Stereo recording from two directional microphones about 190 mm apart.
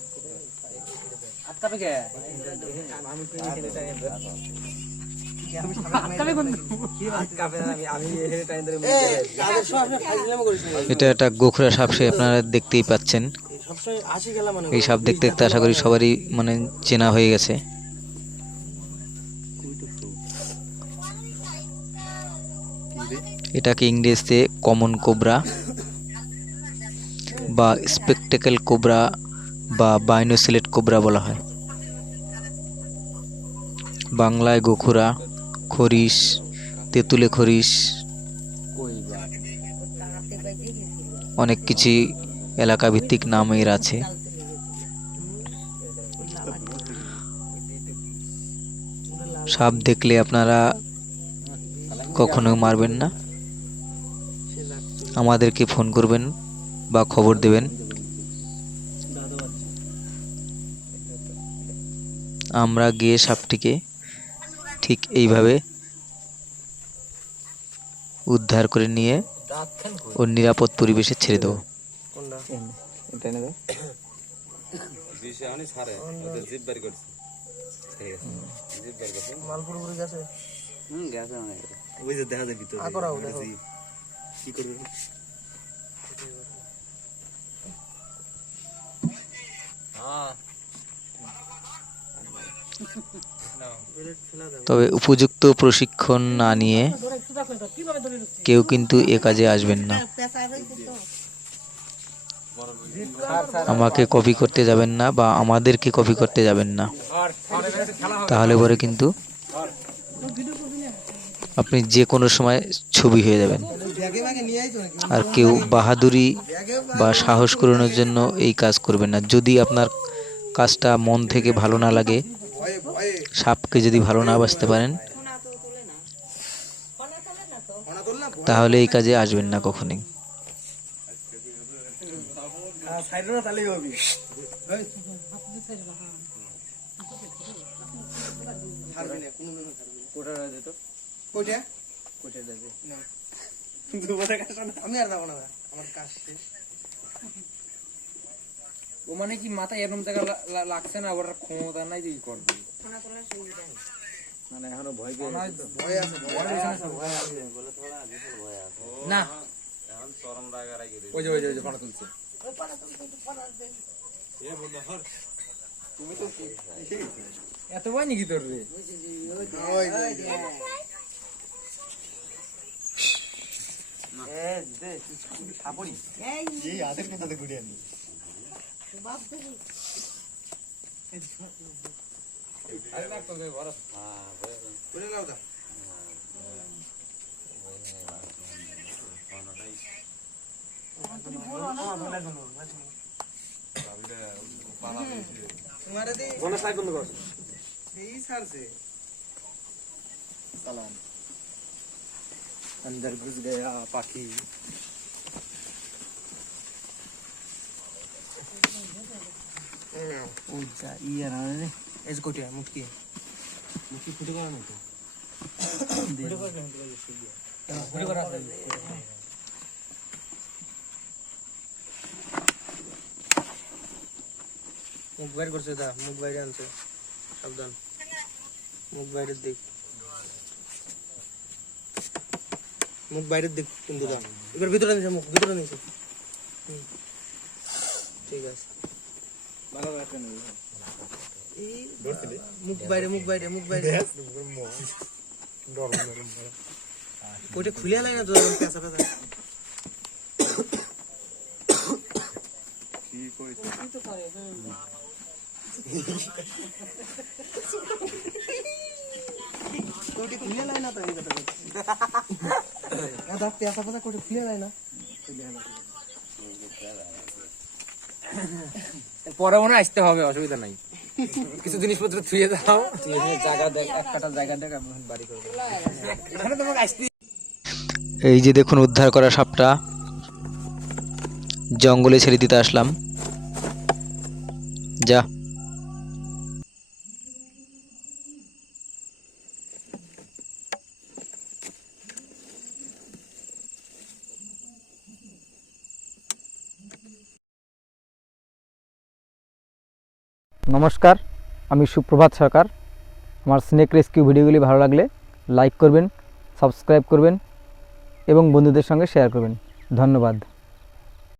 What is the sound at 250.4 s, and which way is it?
Cough, 40° right (ahead or behind).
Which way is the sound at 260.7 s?
15° left (ahead or behind).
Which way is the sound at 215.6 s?
35° left (ahead or behind).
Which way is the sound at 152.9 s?
60° left (ahead or behind).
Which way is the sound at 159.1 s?
55° right (ahead or behind).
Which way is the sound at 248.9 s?
45° left (ahead or behind).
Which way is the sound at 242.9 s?
60° left (ahead or behind).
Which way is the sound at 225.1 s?
70° left (ahead or behind).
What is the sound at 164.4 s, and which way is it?
Speech, 35° right (ahead or behind).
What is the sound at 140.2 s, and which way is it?
Cricket, 15° left (ahead or behind).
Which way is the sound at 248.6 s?
70° left (ahead or behind).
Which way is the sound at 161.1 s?
55° right (ahead or behind).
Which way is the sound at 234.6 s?
55° left (ahead or behind).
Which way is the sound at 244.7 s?
55° right (ahead or behind).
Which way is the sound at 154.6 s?
20° left (ahead or behind).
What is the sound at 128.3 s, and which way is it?
Speech, centre (ahead or behind).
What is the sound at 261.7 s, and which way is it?
Speech, 15° right (ahead or behind).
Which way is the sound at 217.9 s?
35° left (ahead or behind).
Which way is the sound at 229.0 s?
55° left (ahead or behind).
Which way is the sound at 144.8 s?
55° left (ahead or behind).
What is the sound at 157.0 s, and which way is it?
Speech, centre (ahead or behind).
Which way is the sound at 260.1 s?
35° left (ahead or behind).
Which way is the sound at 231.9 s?
10° left (ahead or behind).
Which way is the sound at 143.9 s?
50° right (ahead or behind).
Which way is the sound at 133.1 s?
55° right (ahead or behind).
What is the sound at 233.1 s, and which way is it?
Speech, 45° left (ahead or behind).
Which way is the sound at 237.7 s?
20° left (ahead or behind).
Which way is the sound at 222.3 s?
5° left (ahead or behind).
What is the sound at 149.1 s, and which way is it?
Speech, 50° right (ahead or behind).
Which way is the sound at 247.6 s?
70° left (ahead or behind).